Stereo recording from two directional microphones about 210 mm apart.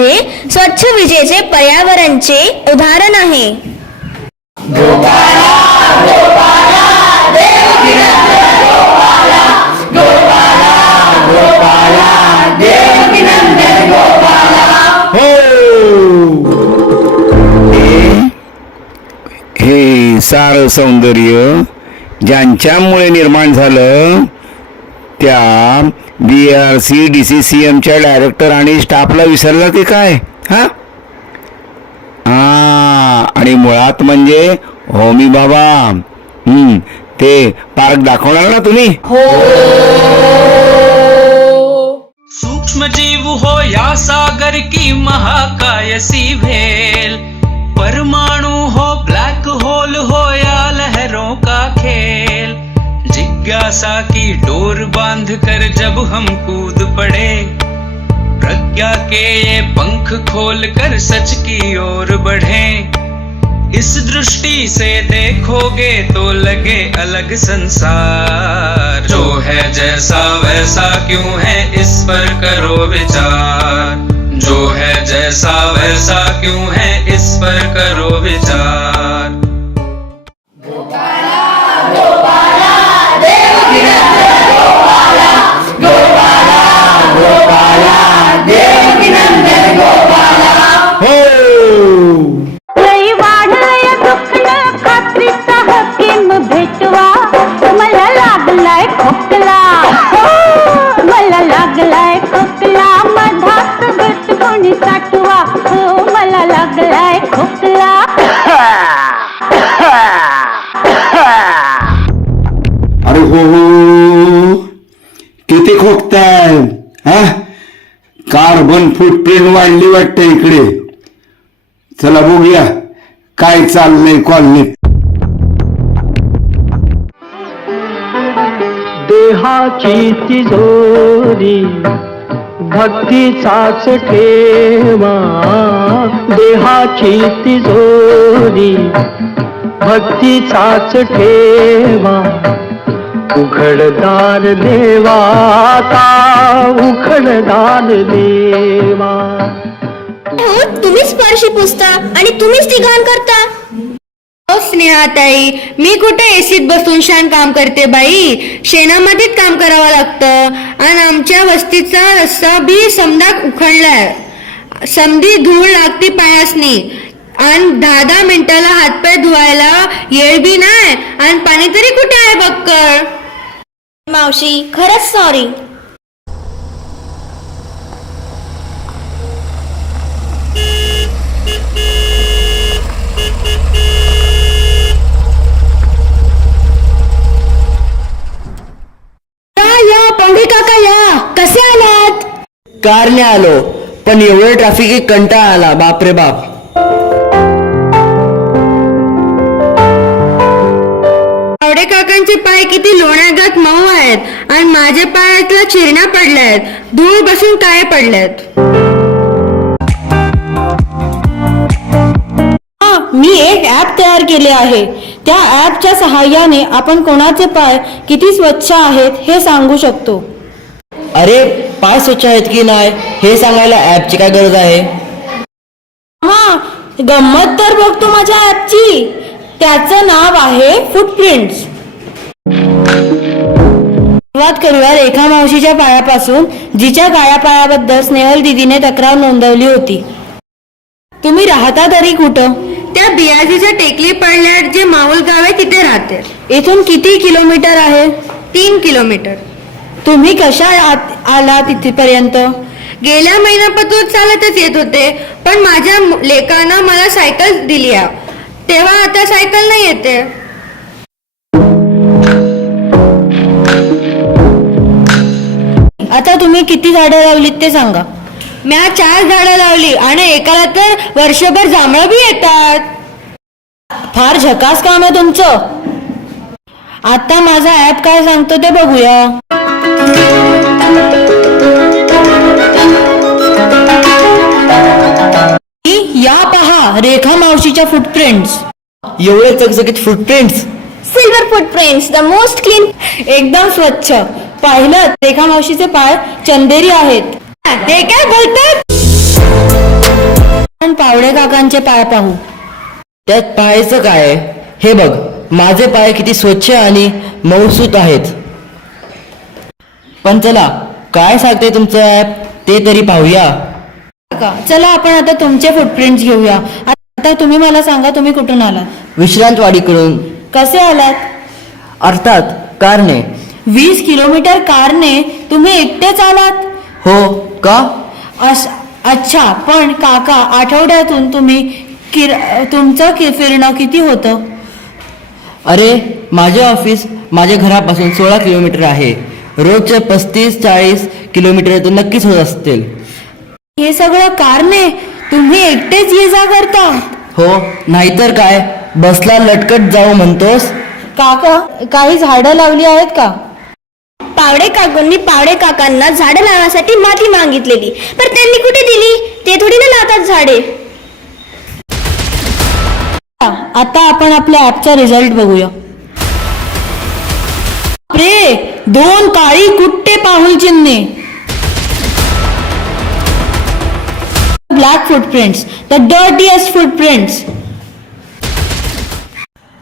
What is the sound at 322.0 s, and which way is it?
A man's voice, 10° left (ahead or behind).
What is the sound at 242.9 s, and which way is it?
A woman's voice, 55° left (ahead or behind).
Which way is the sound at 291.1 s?
10° left (ahead or behind).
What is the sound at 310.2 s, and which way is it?
A man's voice, 30° left (ahead or behind).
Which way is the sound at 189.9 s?
45° left (ahead or behind).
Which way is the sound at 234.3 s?
35° left (ahead or behind).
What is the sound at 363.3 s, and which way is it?
A man's voice, 30° left (ahead or behind).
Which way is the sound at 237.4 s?
30° left (ahead or behind).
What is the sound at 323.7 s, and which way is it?
A woman's voice, 40° left (ahead or behind).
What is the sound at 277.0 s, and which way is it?
A woman's voice, 35° left (ahead or behind).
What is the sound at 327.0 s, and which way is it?
Speech, 10° left (ahead or behind).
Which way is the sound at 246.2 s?
30° left (ahead or behind).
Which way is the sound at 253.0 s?
45° left (ahead or behind).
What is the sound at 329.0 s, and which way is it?
A woman's voice, 40° left (ahead or behind).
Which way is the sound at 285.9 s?
40° left (ahead or behind).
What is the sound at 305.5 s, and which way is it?
A man's voice, 40° left (ahead or behind).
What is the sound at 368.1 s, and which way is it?
A woman's voice, 35° left (ahead or behind).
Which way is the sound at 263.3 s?
5° right (ahead or behind).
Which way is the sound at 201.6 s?
40° left (ahead or behind).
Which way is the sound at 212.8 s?
25° left (ahead or behind).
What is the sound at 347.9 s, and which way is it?
A man's voice, 40° left (ahead or behind).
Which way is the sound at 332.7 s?
40° left (ahead or behind).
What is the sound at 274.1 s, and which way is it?
A man's voice, 30° left (ahead or behind).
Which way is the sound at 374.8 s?
30° left (ahead or behind).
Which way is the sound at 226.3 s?
25° left (ahead or behind).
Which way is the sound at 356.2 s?
40° left (ahead or behind).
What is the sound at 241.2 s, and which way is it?
A woman's voice, 30° left (ahead or behind).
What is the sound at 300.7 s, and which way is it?
Speech, 40° left (ahead or behind).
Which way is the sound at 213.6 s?
30° left (ahead or behind).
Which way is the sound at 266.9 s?
35° left (ahead or behind).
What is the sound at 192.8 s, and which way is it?
Speech, 35° left (ahead or behind).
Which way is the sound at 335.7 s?
20° left (ahead or behind).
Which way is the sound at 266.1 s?
35° left (ahead or behind).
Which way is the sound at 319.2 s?
15° left (ahead or behind).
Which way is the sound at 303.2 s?
35° left (ahead or behind).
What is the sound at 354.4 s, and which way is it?
A man's voice, 30° left (ahead or behind).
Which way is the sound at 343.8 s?
40° left (ahead or behind).